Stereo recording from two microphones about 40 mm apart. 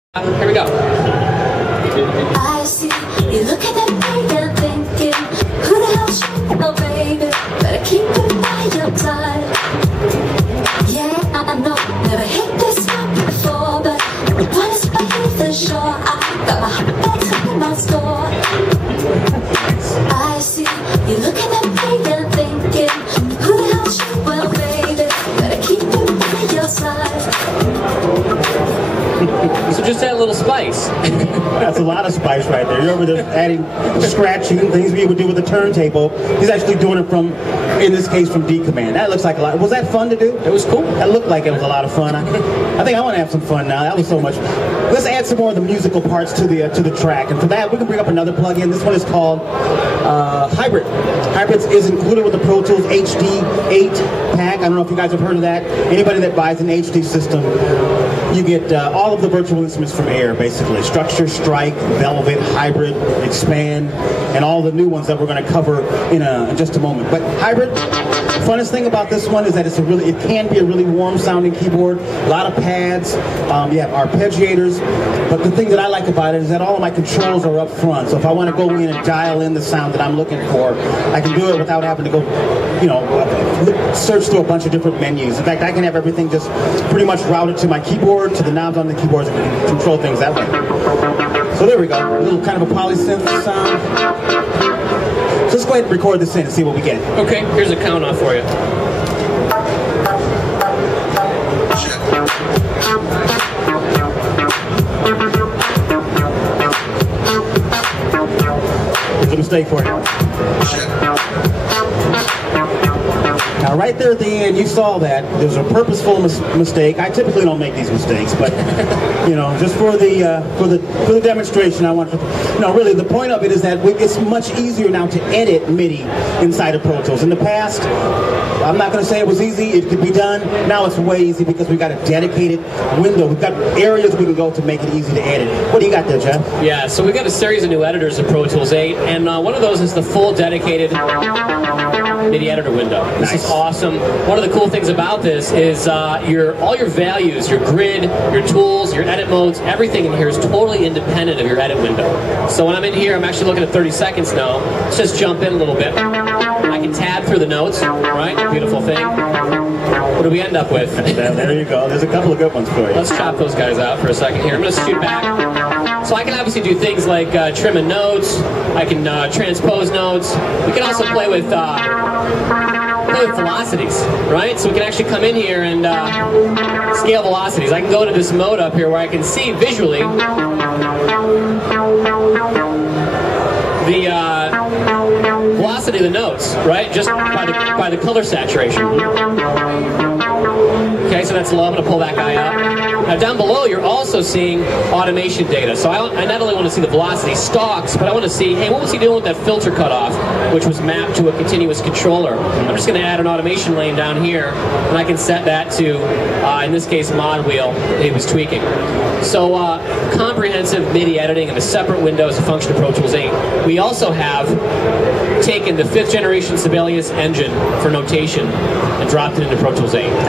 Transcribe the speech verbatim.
Here we go. I see you look at that thing and thinking, who the hell should know, baby? Better keep it by your side. Yeah, I know, never hit this one before, but once I hit the shore, I got my heart back in my store. I see you look at that thing and thinking, who the hell should, well, baby? Better keep it by your side. So just add a little spice. That's a lot of spice right there. You're over there adding scratching and things we would do with a turntable. He's actually doing it from, in this case, from D Command. That looks like a lot. Was that fun to do? It was cool. That looked like it was a lot of fun. I, I think I want to have some fun now. That was so much. Let's add some more of the musical parts to the uh, to the track. And for that, we can bring up another plugin. This one is called uh, Hybrid. Hybrid is included with the Pro Tools H D eight pack. I don't know if you guys have heard of that. Anybody that buys an H D system, you get uh, all of the virtual instruments from Air, basically. Structure, Strike, Velvet, Hybrid, Expand, and all the new ones that we're going to cover in, a, in just a moment. But Hybrid, the funnest thing about this one is that it's a really, it can be a really warm-sounding keyboard. A lot of pads. Um, you have arpeggiators. But the thing that I like about it is that all of my controls are up front. So if I want to go in and dial in the sound that I'm looking for, I can do it without having to go, you know, search through a bunch of different menus. In fact, I can have everything just pretty much routed to my keyboard, to the knobs on the keyboards, and can control things that way. So there we go, a little kind of a polysynth sound. So let's go ahead and record this in and see what we get. Okay, here's a count off for you. Here's a mistake for you. Now, right there at the end, you saw that. There's a purposeful mis mistake. I typically don't make these mistakes, but you know, just for the uh, for the for the demonstration, I want to. No, really, the point of it is that we, it's much easier now to edit MIDI inside of Pro Tools. In the past, I'm not going to say it was easy. It could be done. Now it's way easy because we've got a dedicated window. We've got areas we can go to make it easy to edit. What do you got there, Jeff? Yeah, so we've got a series of new editors in Pro Tools eight, and uh, one of those is the full dedicated MIDI editor window. This nice. is awesome. One of the cool things about this is uh, your all your values, your grid, your tools, your edit modes, everything in here is totally independent of your edit window. So when I'm in here, I'm actually looking at thirty seconds now. Let's just jump in a little bit. I can tab through the notes, right? Beautiful thing. What do we end up with? There you go. There's a couple of good ones for you. Let's chop those guys out for a second here. I'm going to scoot back. So I can obviously do things like uh, trimming notes. I can uh, transpose notes. We can also play with uh, play with velocities, right? So we can actually come in here and uh, scale velocities. I can go to this mode up here where I can see visually the uh, velocity of the notes, right? Just by the, by the color saturation. Okay, so that's low. I'm going to pull that guy up. Now down below, you're also seeing automation data. So I, I not only want to see the velocity stalks, but I want to see, hey, what was he doing with that filter cutoff, which was mapped to a continuous controller. I'm just going to add an automation lane down here, and I can set that to, uh, in this case, mod wheel that he was tweaking. So uh, comprehensive MIDI editing in a separate window as a function of Pro Tools eight. We also have taken the fifth generation Sibelius engine for notation and dropped it into Pro Tools eight.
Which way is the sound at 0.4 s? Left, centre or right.
Centre.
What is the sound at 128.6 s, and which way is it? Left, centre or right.
A man's voice, centre.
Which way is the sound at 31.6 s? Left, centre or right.
Centre.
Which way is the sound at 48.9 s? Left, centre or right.
Centre.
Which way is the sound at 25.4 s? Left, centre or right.
Left.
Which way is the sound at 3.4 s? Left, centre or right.
Left.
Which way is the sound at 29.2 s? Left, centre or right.
Centre.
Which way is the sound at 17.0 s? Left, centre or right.
Left.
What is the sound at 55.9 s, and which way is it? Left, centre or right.
A man's voice, centre.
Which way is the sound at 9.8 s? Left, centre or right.
Left.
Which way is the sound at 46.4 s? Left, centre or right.
Centre.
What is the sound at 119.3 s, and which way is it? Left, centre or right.
A man's voice, centre.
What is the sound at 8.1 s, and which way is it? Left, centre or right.
Music, left.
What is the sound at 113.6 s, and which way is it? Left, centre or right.
A man's voice, centre.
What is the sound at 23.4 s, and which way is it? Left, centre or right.
Music, left.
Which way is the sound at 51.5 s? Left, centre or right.
Centre.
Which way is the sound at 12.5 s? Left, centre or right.
Left.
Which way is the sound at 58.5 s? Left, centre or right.
Centre.